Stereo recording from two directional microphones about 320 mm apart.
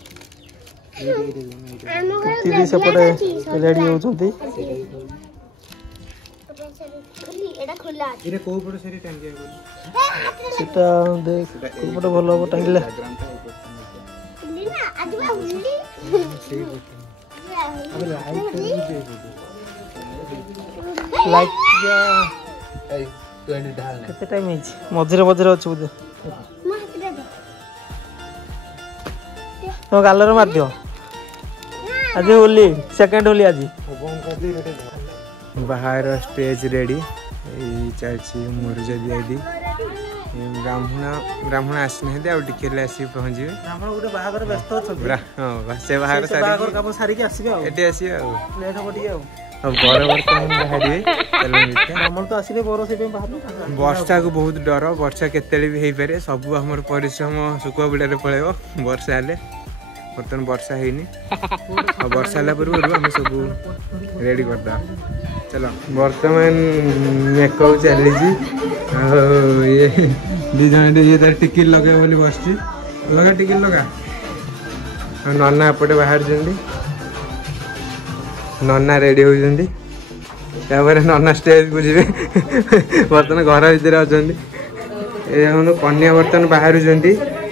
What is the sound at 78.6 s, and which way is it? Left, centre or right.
A man's voice, centre.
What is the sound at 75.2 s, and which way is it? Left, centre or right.
A man's voice, centre.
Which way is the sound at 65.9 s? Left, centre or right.
Centre.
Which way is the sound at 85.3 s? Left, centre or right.
Centre.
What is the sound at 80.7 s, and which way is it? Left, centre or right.
A man's voice, centre.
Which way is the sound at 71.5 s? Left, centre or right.
Right.